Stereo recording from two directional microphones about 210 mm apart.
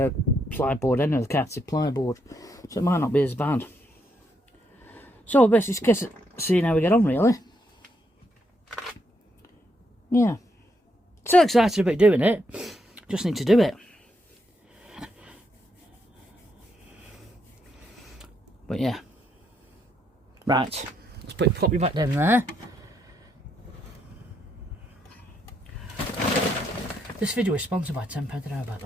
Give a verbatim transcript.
uh, plyboard anyway, the carted plyboard, so it might not be as bad. So basically it's a case of seeing how we get on, really. Yeah, still excited about doing it, just need to do it. But yeah, right, let's put pop you back down there. This video is sponsored by ten pounds an hour, by the way.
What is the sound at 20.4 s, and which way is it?
Speech, 20° right (ahead or behind).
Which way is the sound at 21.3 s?
55° right (ahead or behind).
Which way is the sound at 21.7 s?
30° right (ahead or behind).